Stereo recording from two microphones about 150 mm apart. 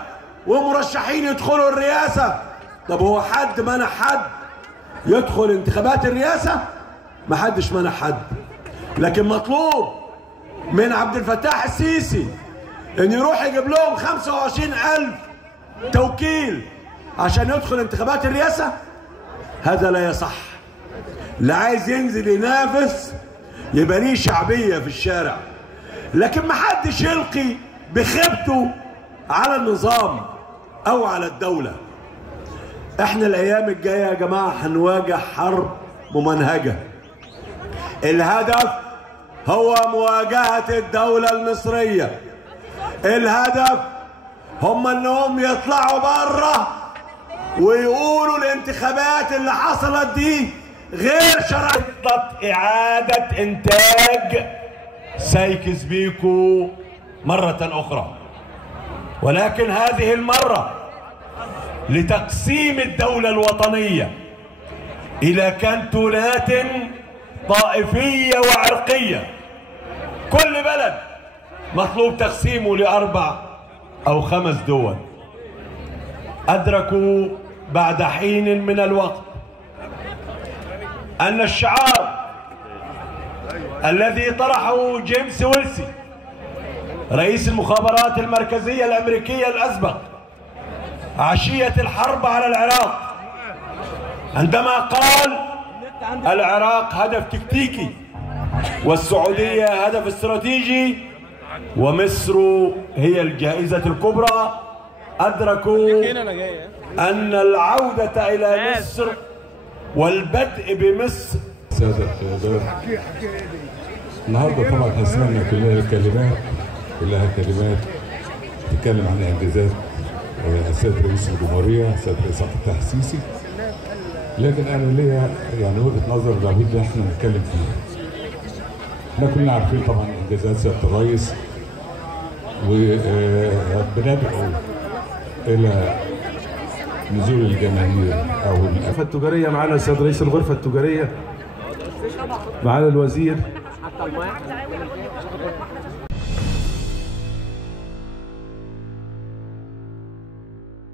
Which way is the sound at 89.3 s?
5° left (ahead or behind).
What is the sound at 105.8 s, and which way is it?
A man's voice, 30° right (ahead or behind).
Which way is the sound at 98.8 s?
5° left (ahead or behind).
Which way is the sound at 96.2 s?
5° left (ahead or behind).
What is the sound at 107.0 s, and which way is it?
Speech, 5° right (ahead or behind).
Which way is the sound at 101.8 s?
5° left (ahead or behind).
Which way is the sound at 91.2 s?
5° left (ahead or behind).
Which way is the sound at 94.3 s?
5° right (ahead or behind).